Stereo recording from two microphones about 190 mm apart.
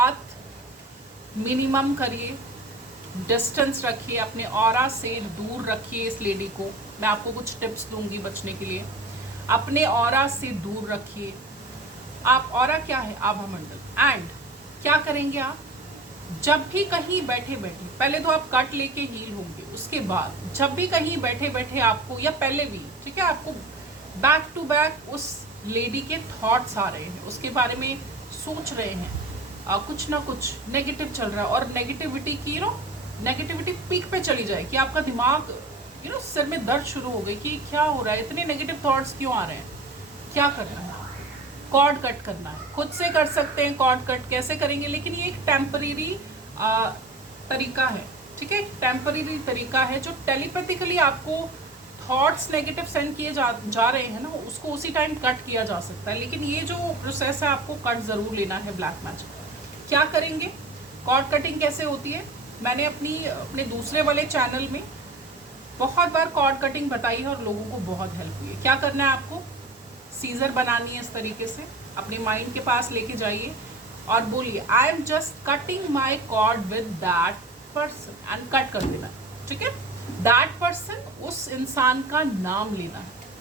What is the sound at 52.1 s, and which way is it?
A woman's voice, 10° right (ahead or behind).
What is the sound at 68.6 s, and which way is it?
A woman's voice, 15° right (ahead or behind).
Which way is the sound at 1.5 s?
10° right (ahead or behind).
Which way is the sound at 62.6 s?
15° right (ahead or behind).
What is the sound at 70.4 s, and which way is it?
A woman's voice, 15° right (ahead or behind).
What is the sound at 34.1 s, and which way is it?
A woman's voice, 15° right (ahead or behind).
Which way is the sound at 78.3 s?
10° right (ahead or behind).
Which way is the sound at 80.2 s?
15° right (ahead or behind).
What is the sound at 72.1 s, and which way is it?
A woman's voice, 15° right (ahead or behind).